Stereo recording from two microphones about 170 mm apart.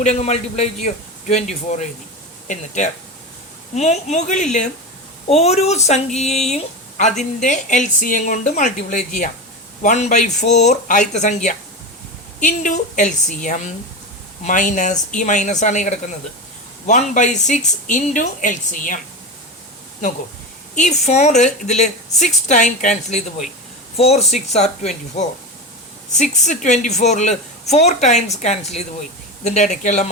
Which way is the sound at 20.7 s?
45° left (ahead or behind).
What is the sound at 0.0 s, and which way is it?
A man's voice, 40° left (ahead or behind).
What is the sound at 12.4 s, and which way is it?
Speech, 45° left (ahead or behind).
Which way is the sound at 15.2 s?
50° left (ahead or behind).